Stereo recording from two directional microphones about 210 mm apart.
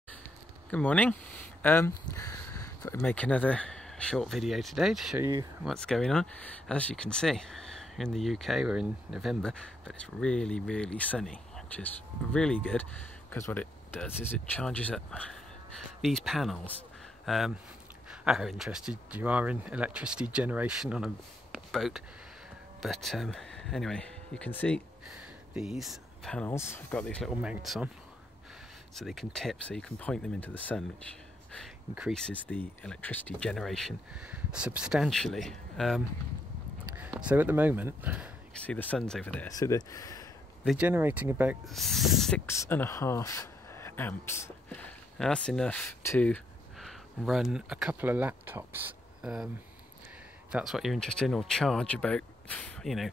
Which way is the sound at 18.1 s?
5° right (ahead or behind).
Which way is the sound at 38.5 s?
5° left (ahead or behind).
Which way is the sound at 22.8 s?
Centre (ahead or behind).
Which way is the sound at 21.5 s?
Centre (ahead or behind).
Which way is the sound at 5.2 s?
20° right (ahead or behind).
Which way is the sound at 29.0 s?
Centre (ahead or behind).